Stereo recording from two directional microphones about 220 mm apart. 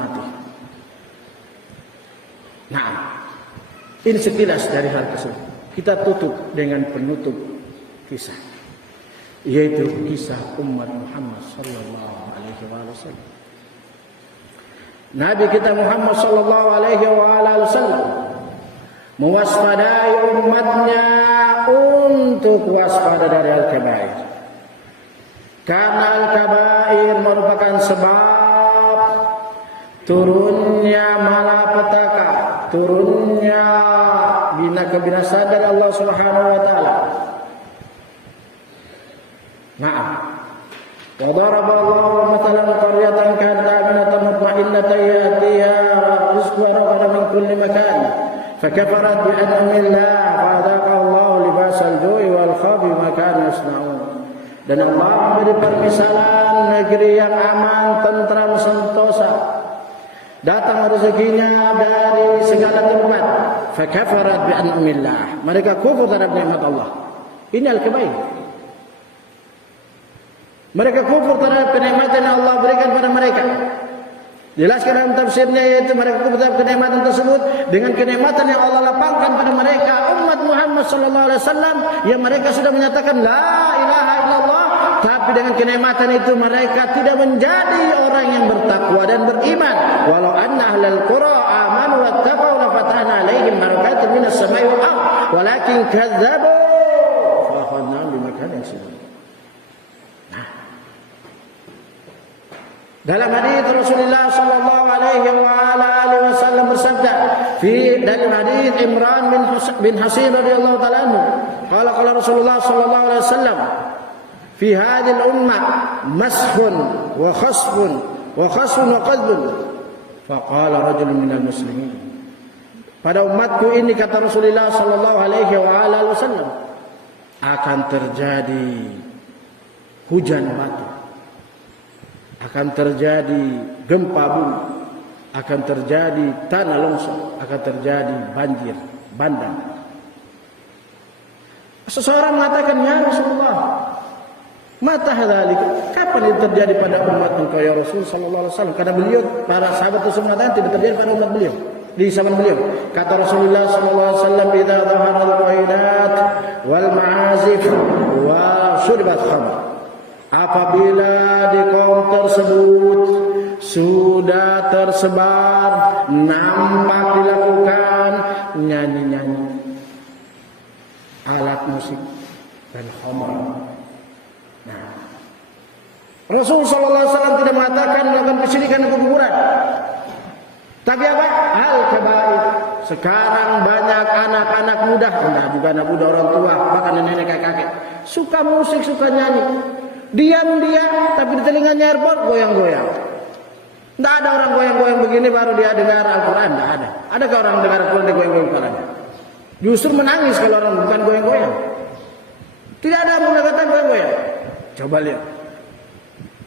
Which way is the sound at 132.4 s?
50° right (ahead or behind).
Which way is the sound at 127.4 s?
50° right (ahead or behind).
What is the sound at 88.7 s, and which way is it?
A man's voice, 55° right (ahead or behind).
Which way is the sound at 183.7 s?
55° right (ahead or behind).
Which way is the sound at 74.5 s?
50° right (ahead or behind).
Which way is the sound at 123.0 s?
50° right (ahead or behind).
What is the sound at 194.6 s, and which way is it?
A man's voice, 50° right (ahead or behind).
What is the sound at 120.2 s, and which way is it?
A man's voice, 55° right (ahead or behind).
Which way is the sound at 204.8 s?
50° right (ahead or behind).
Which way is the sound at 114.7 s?
50° right (ahead or behind).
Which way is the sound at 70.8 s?
55° right (ahead or behind).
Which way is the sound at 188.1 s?
50° right (ahead or behind).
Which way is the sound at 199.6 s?
50° right (ahead or behind).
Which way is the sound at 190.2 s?
50° right (ahead or behind).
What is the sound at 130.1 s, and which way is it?
A man's voice, 55° right (ahead or behind).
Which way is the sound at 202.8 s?
55° right (ahead or behind).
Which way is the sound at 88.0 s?
55° right (ahead or behind).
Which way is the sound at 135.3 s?
55° right (ahead or behind).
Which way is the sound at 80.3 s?
50° right (ahead or behind).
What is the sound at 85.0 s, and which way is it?
A man's voice, 55° right (ahead or behind).